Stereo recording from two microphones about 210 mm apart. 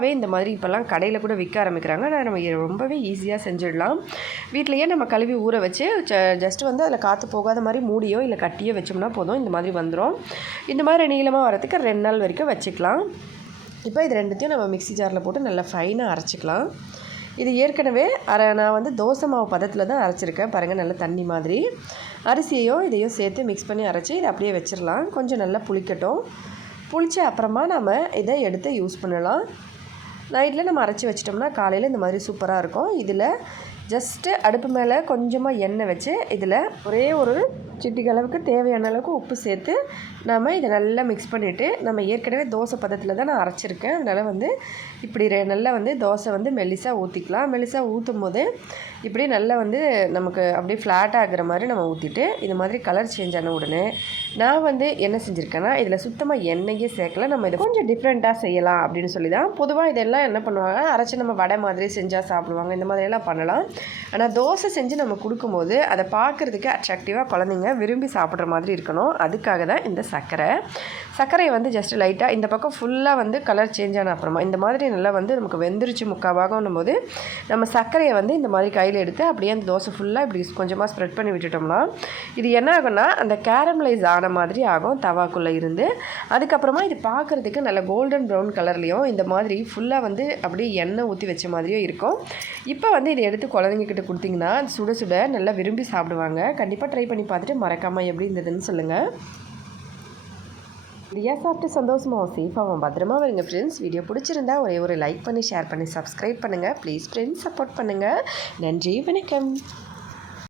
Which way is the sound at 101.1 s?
20° right (ahead or behind).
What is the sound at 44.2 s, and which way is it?
A woman's voice, 15° right (ahead or behind).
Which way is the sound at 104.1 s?
Centre (ahead or behind).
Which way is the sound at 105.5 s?
10° right (ahead or behind).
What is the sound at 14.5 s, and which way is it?
A woman's voice, 25° right (ahead or behind).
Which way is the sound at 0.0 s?
10° right (ahead or behind).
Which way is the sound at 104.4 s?
20° right (ahead or behind).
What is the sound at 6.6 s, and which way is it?
A woman's voice, 20° right (ahead or behind).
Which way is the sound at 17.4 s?
20° right (ahead or behind).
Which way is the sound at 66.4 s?
10° right (ahead or behind).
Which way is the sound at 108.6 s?
35° right (ahead or behind).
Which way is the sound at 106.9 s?
20° right (ahead or behind).